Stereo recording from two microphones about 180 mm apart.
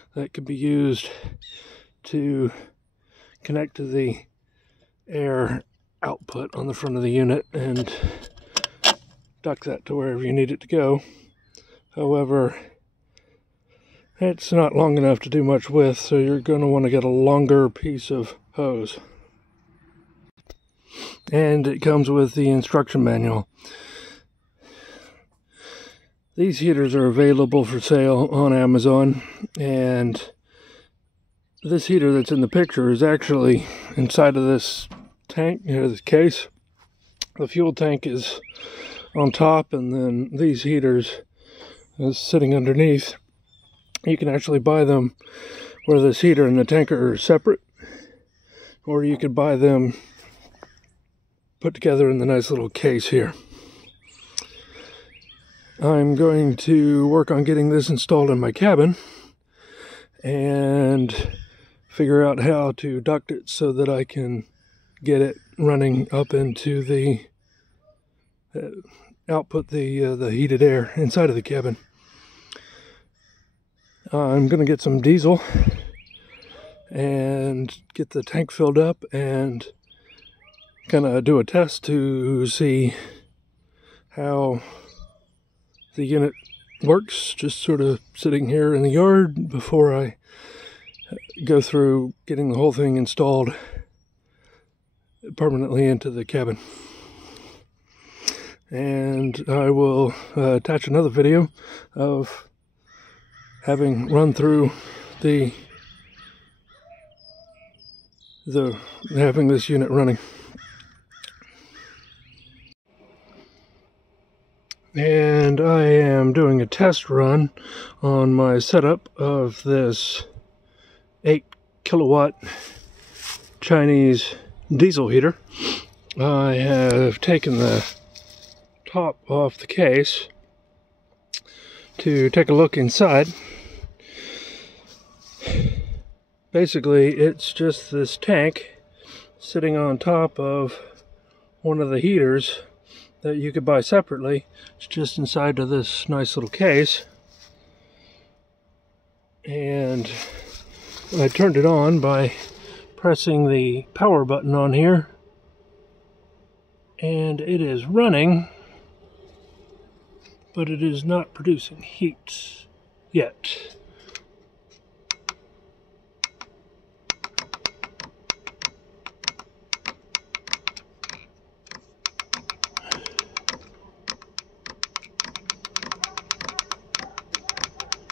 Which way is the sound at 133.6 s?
10° right (ahead or behind).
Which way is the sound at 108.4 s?
5° left (ahead or behind).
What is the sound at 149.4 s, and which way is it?
Speech, centre (ahead or behind).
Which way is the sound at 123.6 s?
Centre (ahead or behind).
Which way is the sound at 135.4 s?
10° right (ahead or behind).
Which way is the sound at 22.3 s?
Centre (ahead or behind).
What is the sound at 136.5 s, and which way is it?
Speech, 5° right (ahead or behind).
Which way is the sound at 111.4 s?
5° left (ahead or behind).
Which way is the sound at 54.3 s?
5° left (ahead or behind).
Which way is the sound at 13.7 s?
Centre (ahead or behind).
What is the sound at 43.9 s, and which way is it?
Speech, centre (ahead or behind).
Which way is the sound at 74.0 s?
10° left (ahead or behind).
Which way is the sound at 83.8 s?
Centre (ahead or behind).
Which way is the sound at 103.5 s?
5° left (ahead or behind).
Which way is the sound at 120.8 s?
Centre (ahead or behind).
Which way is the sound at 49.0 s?
Centre (ahead or behind).